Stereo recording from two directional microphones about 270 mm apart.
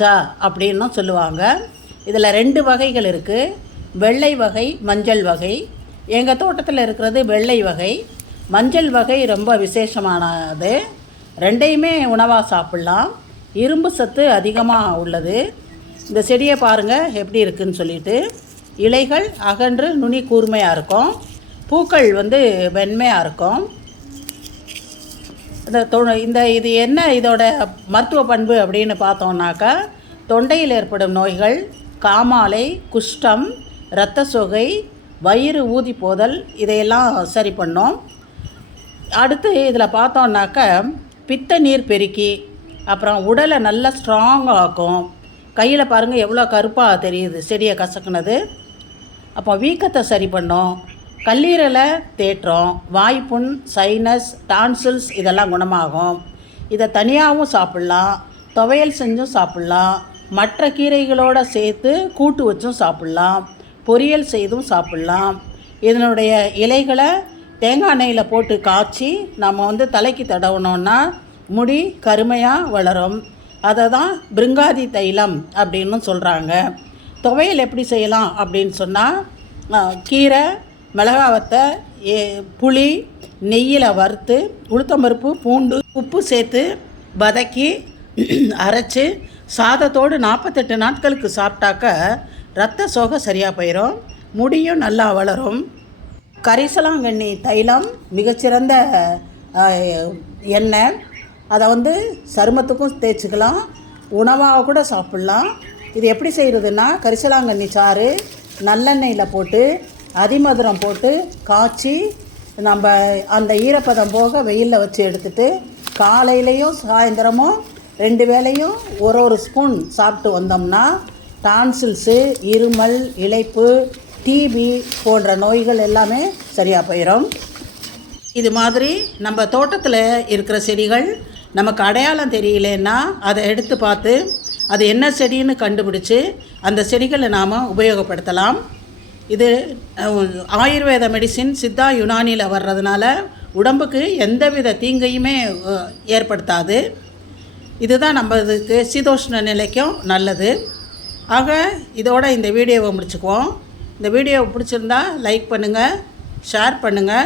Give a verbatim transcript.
அப்படின்னு சொல்லுவாங்க. இதில் ரெண்டு வகைகள் இருக்குது, வெள்ளை வகை மஞ்சள் வகை. எங்கள் தோட்டத்தில் இருக்கிறது வெள்ளை வகை. மஞ்சள் வகை ரொம்ப விசேஷமானது. ரெண்டையுமே உணவாக சாப்பிட்லாம். இரும்பு சத்து அதிகமாக உள்ளது. இந்த செடியை பாருங்கள் எப்படி இருக்குதுன்னு சொல்லிட்டு. இலைகள் அகன்று நுனி கூர்மையாக இருக்கும், பூக்கள் வந்து வெண்மையாக இருக்கும். இந்த தொ இந்த இது என்ன இதோட மருத்துவ பண்பு அப்படின்னு பார்த்தோம்னாக்கா, தொண்டையில் ஏற்படும் நோய்கள், காமாலை, குஷ்டம், இரத்த சோகை, வயிறு ஊதி போதல் இதையெல்லாம் சரி பண்ணோம். அடுத்து இதில் பார்த்தோம்னாக்கா பித்த நீர் பெருக்கி, அப்புறம் உடலை நல்லா ஸ்ட்ராங்காக ஆக்கும். கையில் பாருங்கள் எவ்வளோ கருப்பாக தெரியுது செடியை கசக்குனது. அப்போ வீக்கத்தை சரி பண்ணோம், கல்லீரலை தேற்றோம், வாய்ப்புண், சைனஸ், டான்சில்ஸ் இதெல்லாம் குணமாகும். இதை தனியாகவும் சாப்பிட்லாம், துவையல் செஞ்சும் சாப்பிட்லாம், மற்ற கீரைகளோடு சேர்த்து கூட்டு வச்சும் சாப்பிட்லாம், பொரியல் செய்தும் சாப்பிட்லாம். இதனுடைய இலைகளை தேங்காய் எண்ணெயில் போட்டு காய்ச்சி நம்ம வந்து தலைக்கு தடவினோன்னா முடி கருமையாக வளரும். அதை தான் பிருங்காதி தைலம் அப்படின்னு சொல்கிறாங்க. துவையல் எப்படி செய்யலாம் அப்படின்னு சொன்னால், கீரை, மிளகாவத்தை, புளி நெய்யில் வறுத்து, உளுத்தம்பருப்பு, பூண்டு, உப்பு சேர்த்து வதக்கி அரைச்சி சாதத்தோடு நாற்பத்தெட்டு நாட்களுக்கு சாப்பிட்டாக்க இரத்த சோகை சரியாக போயிடும், முடியும் நல்லா வளரும். கரிசலாங்கண்ணி தைலம் மிகச்சிறந்த எண்ணெய். அதை வந்து சருமத்துக்கும் தேய்ச்சிக்கலாம், உணவாக கூட சாப்பிட்லாம். இது எப்படி செய்கிறதுன்னா, கரிசலாங்கண்ணி சாறு நல்லெண்ணெயில் போட்டு அதிமதுரம் போட்டு காய்ச்சி நம்ம அந்த ஈரப்பதம் போக வெயிலில் வச்சு எடுத்துகிட்டு காலையிலையும் சாயந்தரமும் ரெண்டு வேளையும் ஒரு ஒரு ஸ்பூன் சாப்பிட்டு வந்தோம்னா டான்சில்ஸு, இருமல், இளைப்பு, டிபி போன்ற நோய்கள் எல்லாமே சரியாக போயிடும். இது மாதிரி நம்ம தோட்டத்தில் இருக்கிற செடிகள் நமக்கு அடையாளம் தெரியலன்னா அதை எடுத்து பார்த்து அது என்ன செடின்னு கண்டுபிடிச்சி அந்த செடிகளை நாம் உபயோகப்படுத்தலாம். இது ஆயுர்வேத மெடிசின், சித்தா யுனானியில் வர்றதுனால உடம்புக்கு எந்தவித தீங்கையுமே ஏற்படுத்தாது. இதுதான் நம்மளுக்கு சீதோஷ்ண நிலைக்கும் நல்லது. ஆக இதோட இந்த வீடியோவை முடிச்சுக்குவோம். இந்த வீடியோவை பிடிச்சிருந்தா லைக் பண்ணுங்கள், ஷேர் பண்ணுங்கள்.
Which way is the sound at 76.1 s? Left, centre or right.
Right.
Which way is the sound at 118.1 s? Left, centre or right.
Centre.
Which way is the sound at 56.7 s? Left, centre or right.
Centre.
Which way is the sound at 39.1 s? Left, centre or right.
Centre.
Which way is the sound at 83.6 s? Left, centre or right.
Left.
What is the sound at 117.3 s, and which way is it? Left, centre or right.
Speech, right.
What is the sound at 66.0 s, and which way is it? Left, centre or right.
A woman's voice, centre.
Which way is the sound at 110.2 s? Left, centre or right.
Centre.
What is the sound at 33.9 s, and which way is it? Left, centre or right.
A woman's voice, centre.